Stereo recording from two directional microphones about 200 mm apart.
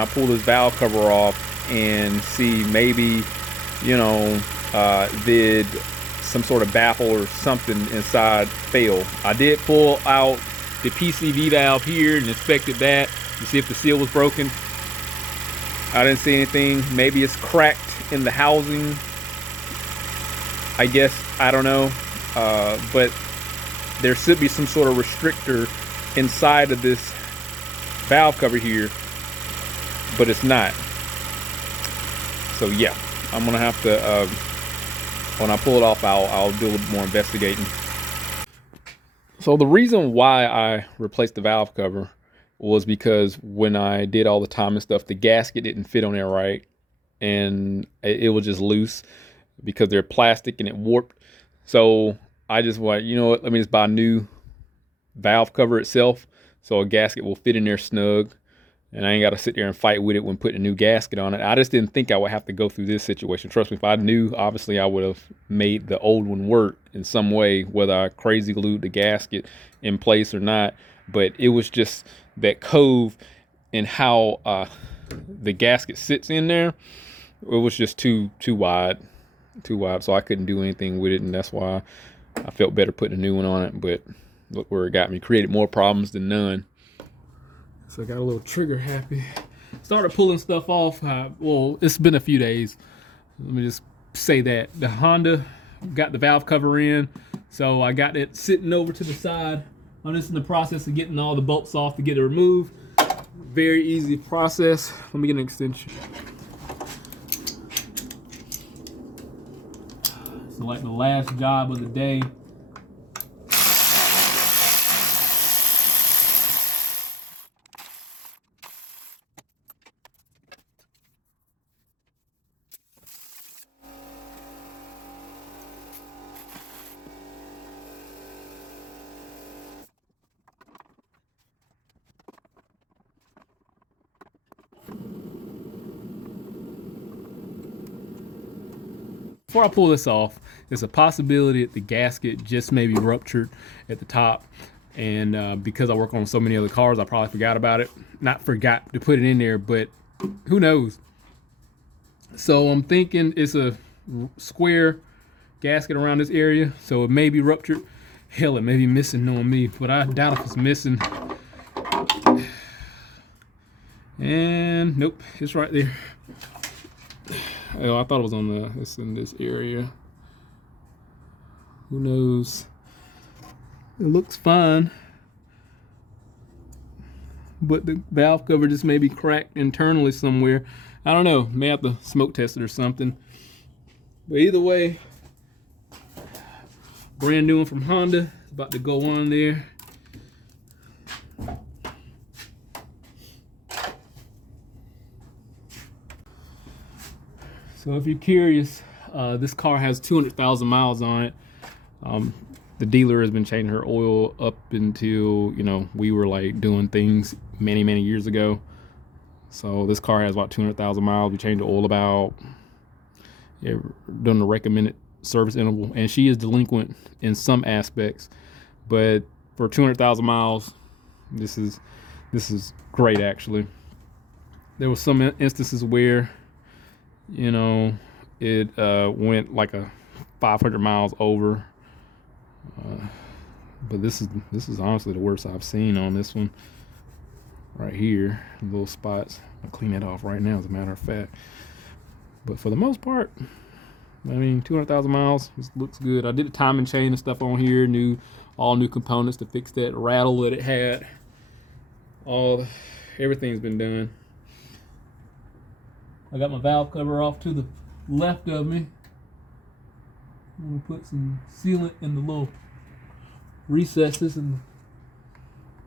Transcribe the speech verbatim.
I pull this valve cover off and see maybe, you know, uh, did some sort of baffle or something inside fail. I did pull out the P C V valve here and inspected that to see if the seal was broken. I didn't see anything. Maybe it's cracked in the housing, I guess. I don't know. Uh, but there should be some sort of restrictor inside of this valve cover here, but it's not. So yeah, I'm gonna have to uh, when I pull it off, I'll, I'll do a little more investigating. So the reason why I replaced the valve cover was because when I did all the time and stuff, the gasket didn't fit on there right, and it, it was just loose because they're plastic and it warped. So I just went, you know what, let me just buy a new valve cover itself so a gasket will fit in there snug, and I ain't got to sit there and fight with it when putting a new gasket on it. I just didn't think I would have to go through this situation. Trust me, if I knew, obviously I would have made the old one work in some way, whether I crazy glued the gasket in place or not. But it was just that cove and how uh, the gasket sits in there, it was just too too wide, too wide. So I couldn't do anything with it, and that's why I felt better putting a new one on it. But look where it got me. Created more problems than none. So I got a little trigger happy. Started pulling stuff off. Uh, well, it's been a few days. Let me just say that. The Honda got the valve cover in. So I got it sitting over to the side. I'm just in the process of getting all the bolts off to get it removed. Very easy process. Let me get an extension. So like the last job of the day. Before I pull this off, there's a possibility that the gasket just maybe ruptured at the top, and uh, because I work on so many other cars, I probably forgot about it. Not forgot to put it in there, but who knows? So I'm thinking it's a square gasket around this area, so it may be ruptured. Hell, it may be missing, knowing me, but I doubt if it's missing. And nope, it's right there. Oh, I thought it was on the, it's in this area. Who knows? It looks fine. But the valve cover just may be cracked internally somewhere. I don't know, may have to smoke test it or something. But either way, brand new one from Honda. It's about to go on there. So if you're curious, uh, this car has two hundred thousand miles on it. Um, the dealer has been changing her oil up until, you know, we were like doing things many, many years ago. So this car has about two hundred thousand miles. We changed the oil about, yeah, done the recommended service interval. And she is delinquent in some aspects, but for two hundred thousand miles, this is, this is great actually. There was some instances where, you know, it uh, went like a five hundred miles over, uh, but this is this is honestly the worst I've seen on this one. Right here, little spots. I'll clean that off right now, as a matter of fact. But for the most part, I mean, two hundred thousand miles, this looks good. I did a timing chain and stuff on here, new, all new components to fix that rattle that it had. All, everything's been done. I got my valve cover off to the left of me. I'm gonna put some sealant in the little recesses and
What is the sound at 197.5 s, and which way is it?
Speech, 45° left (ahead or behind).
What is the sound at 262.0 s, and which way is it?
Speech, 20° left (ahead or behind).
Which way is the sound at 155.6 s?
55° left (ahead or behind).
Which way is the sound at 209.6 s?
40° left (ahead or behind).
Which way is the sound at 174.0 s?
50° left (ahead or behind).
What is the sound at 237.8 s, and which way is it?
Speech, 50° left (ahead or behind).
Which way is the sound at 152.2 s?
55° left (ahead or behind).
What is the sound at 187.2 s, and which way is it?
Speech, 55° left (ahead or behind).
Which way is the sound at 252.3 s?
40° left (ahead or behind).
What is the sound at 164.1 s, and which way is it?
Speech, 55° left (ahead or behind).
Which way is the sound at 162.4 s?
55° left (ahead or behind).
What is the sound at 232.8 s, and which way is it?
Speech, 50° left (ahead or behind).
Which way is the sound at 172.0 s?
25° left (ahead or behind).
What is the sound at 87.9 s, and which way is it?
Speech, 15° left (ahead or behind).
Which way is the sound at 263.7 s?
30° left (ahead or behind).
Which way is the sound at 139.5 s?
55° left (ahead or behind).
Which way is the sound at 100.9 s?
40° left (ahead or behind).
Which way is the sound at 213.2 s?
40° left (ahead or behind).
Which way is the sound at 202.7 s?
45° left (ahead or behind).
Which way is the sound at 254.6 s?
50° left (ahead or behind).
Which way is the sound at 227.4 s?
50° left (ahead or behind).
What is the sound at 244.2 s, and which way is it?
Speech, 50° left (ahead or behind).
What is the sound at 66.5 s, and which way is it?
Speech, 10° left (ahead or behind).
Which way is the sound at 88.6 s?
40° left (ahead or behind).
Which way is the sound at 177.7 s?
45° left (ahead or behind).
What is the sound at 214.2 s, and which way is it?
Speech, 45° left (ahead or behind).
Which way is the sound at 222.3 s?
45° left (ahead or behind).